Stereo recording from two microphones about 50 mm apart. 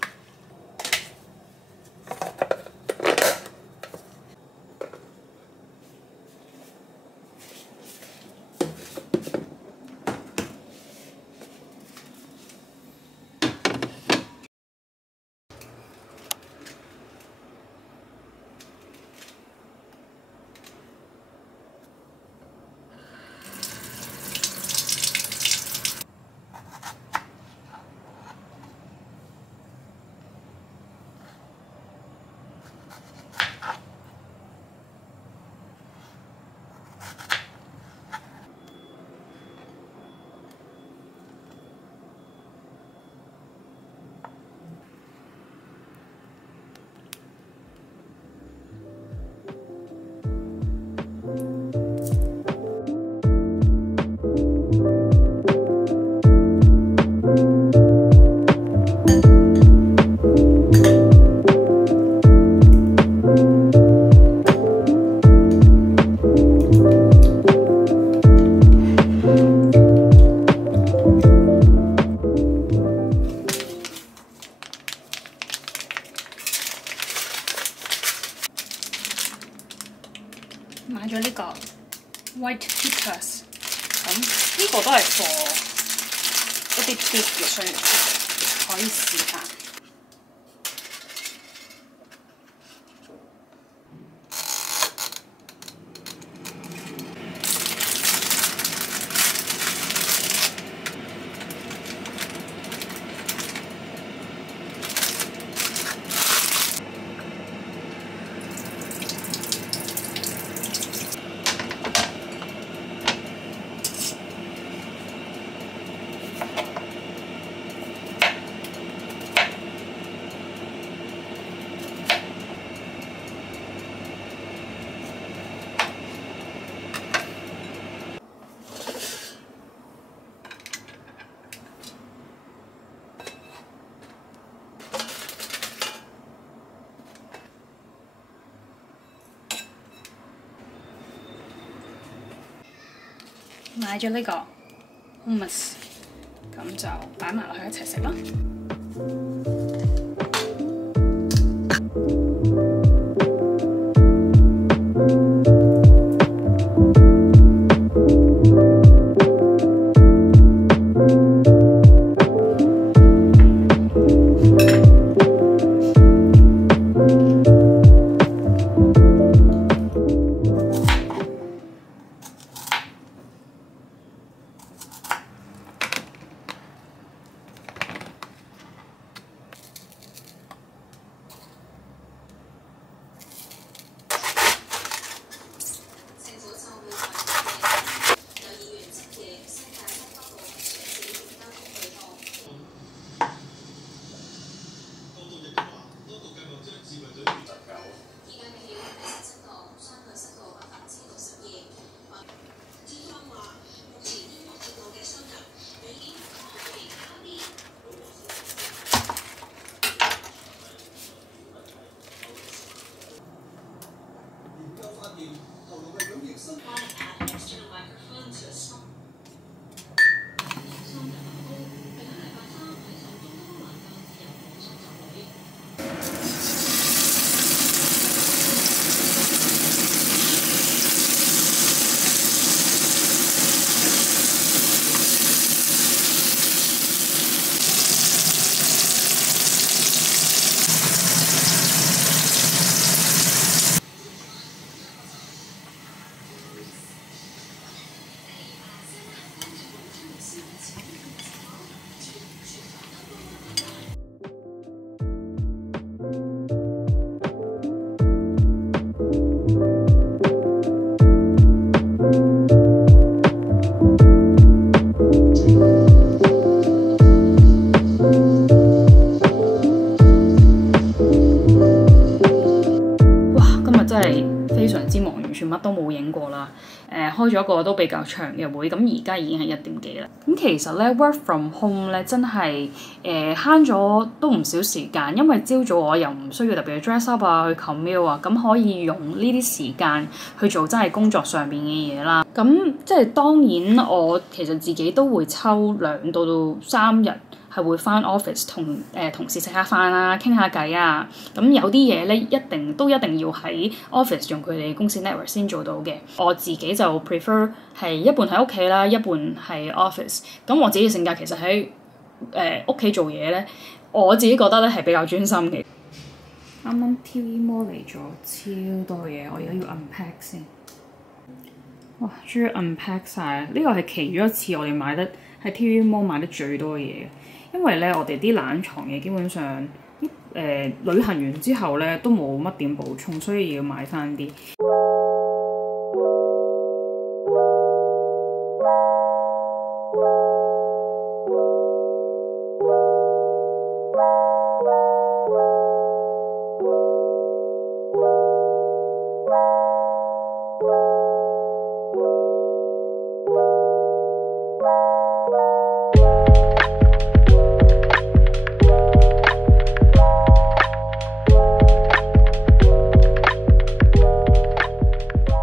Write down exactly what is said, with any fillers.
買咗呢個 White Heaters， 咁呢個都係 for 一啲 beef 嘅需要，可以試下。買咗呢個 hummus， 咁就擺埋落去一齊食啦。 乜都冇影過啦，誒、呃、開咗一個都比較長嘅會，咁而家已經係一點幾啦。咁其實咧 work from home 咧真係誒慳咗都唔少時間，因為朝早我又唔需要特別去 dress up 啊，去 commute 啊，咁可以用呢啲時間去做真係工作上邊嘅嘢啦。咁即係當然我其實自己都會抽兩到到三日係會返 office 同誒、呃、同事食下飯啊，傾下偈啊。咁有啲嘢咧一定都一定要喺 office 用佢哋公司 network 先做到嘅。我自己就 prefer 係一半喺屋企啦，一半係 office。咁我自己嘅性格其實喺誒屋企做嘢咧，我自己覺得咧係比較專心嘅。啱啱 T V Mall 嚟咗超多嘢，我而家要 unpack 先。哇！終於 unpack 晒，呢個係其中一次我哋買得喺 T V Mall 買得最多嘅嘢。因為咧，我哋啲冷藏嘢基本上誒、呃、旅行完之後咧都冇乜點補充，所以要買翻啲。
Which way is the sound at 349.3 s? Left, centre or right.
Right.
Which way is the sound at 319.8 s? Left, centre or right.
Centre.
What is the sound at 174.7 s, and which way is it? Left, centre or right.
Scissors, centre.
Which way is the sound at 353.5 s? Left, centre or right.
Centre.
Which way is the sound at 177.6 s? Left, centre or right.
Centre.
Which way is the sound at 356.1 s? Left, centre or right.
Centre.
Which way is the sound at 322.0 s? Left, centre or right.
Centre.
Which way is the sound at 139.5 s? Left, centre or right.
Centre.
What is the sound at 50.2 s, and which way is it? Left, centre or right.
Music, centre.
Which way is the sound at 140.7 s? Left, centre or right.
Centre.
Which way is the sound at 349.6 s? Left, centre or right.
Centre.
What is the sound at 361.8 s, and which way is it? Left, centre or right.
Music, centre.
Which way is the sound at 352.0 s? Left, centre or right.
Centre.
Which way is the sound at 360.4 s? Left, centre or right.
Centre.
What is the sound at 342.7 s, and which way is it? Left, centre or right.
Music, centre.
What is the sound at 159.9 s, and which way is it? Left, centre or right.
Music, centre.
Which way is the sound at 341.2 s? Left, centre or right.
Centre.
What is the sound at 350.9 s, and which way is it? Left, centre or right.
Music, centre.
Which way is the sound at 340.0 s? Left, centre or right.
Centre.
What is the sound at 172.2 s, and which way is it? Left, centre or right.
Scissors, centre.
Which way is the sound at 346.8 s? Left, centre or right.
Centre.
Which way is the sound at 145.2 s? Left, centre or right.
Centre.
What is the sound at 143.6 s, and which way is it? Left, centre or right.
Speech, centre.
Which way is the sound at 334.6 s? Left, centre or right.
Centre.